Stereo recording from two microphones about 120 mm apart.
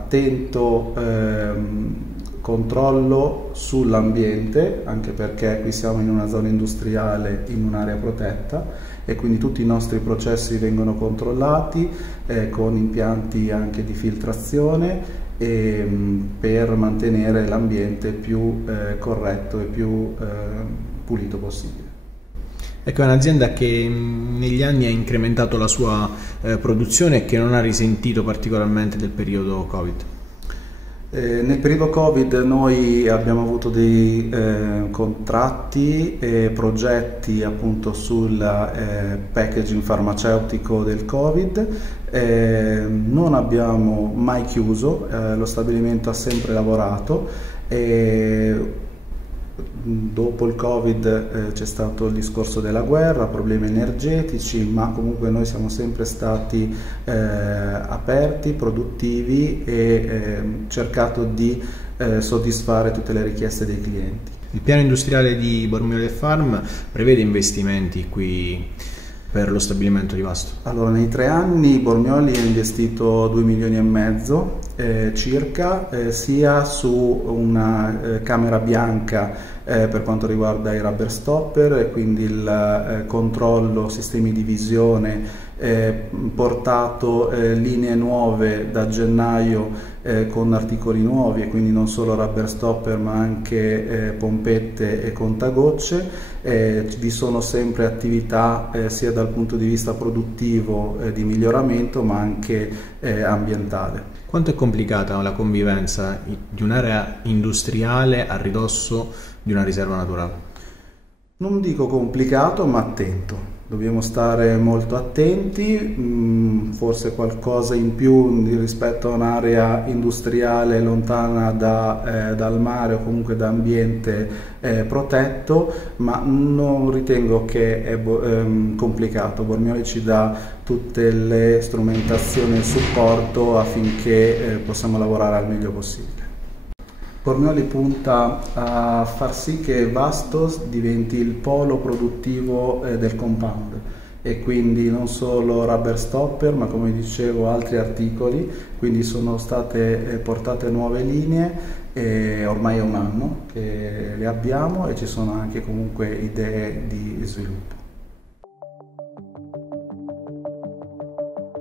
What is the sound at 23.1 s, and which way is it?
Speech, 30° left (ahead or behind).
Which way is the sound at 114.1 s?
20° right (ahead or behind).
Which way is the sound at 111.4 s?
25° right (ahead or behind).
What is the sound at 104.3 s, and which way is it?
Speech, 30° left (ahead or behind).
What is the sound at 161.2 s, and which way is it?
Music, 20° left (ahead or behind).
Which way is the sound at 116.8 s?
20° right (ahead or behind).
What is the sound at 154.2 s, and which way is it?
Speech, 20° right (ahead or behind).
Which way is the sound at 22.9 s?
35° left (ahead or behind).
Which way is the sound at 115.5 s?
15° right (ahead or behind).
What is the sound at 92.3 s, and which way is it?
Speech, 20° right (ahead or behind).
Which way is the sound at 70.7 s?
25° right (ahead or behind).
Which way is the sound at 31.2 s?
25° right (ahead or behind).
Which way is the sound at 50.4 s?
30° right (ahead or behind).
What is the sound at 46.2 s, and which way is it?
Speech, 25° right (ahead or behind).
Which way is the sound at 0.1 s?
25° right (ahead or behind).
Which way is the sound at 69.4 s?
25° left (ahead or behind).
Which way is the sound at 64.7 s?
25° left (ahead or behind).